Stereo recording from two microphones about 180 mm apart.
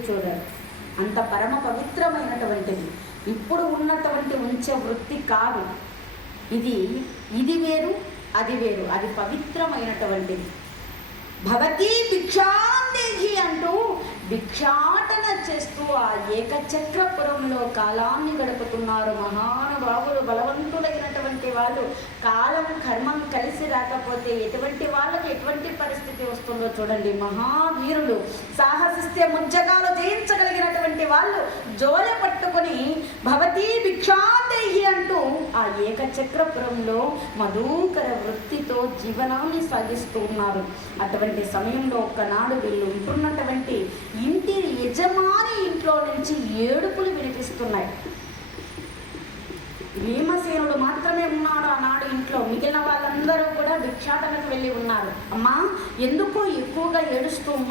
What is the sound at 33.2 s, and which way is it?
A woman's voice, 35° left (ahead or behind).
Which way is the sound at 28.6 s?
35° left (ahead or behind).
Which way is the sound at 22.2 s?
35° left (ahead or behind).